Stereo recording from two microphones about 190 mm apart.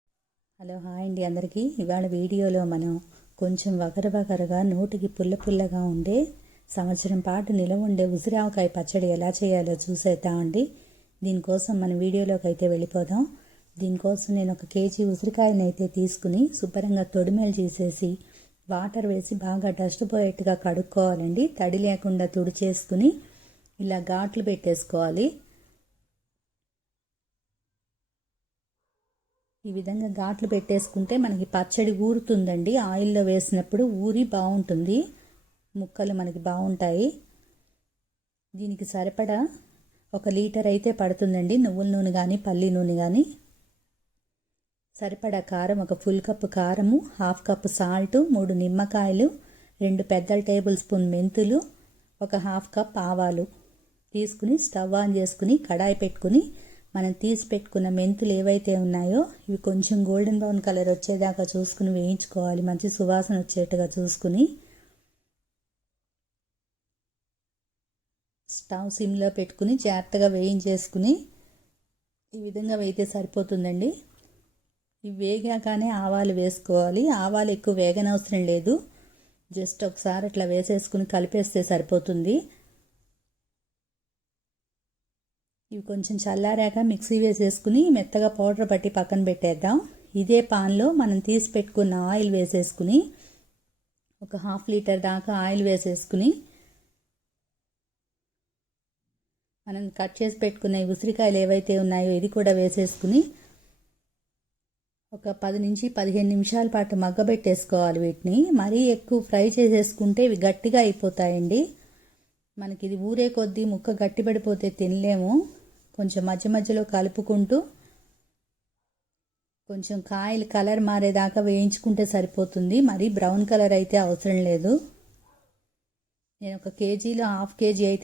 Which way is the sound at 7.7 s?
10° right (ahead or behind).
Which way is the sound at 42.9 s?
10° right (ahead or behind).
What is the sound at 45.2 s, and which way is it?
Speech, 15° right (ahead or behind).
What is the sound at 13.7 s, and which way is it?
A woman's voice, 10° right (ahead or behind).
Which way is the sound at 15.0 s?
25° right (ahead or behind).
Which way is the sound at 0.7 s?
15° right (ahead or behind).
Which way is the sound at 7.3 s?
20° right (ahead or behind).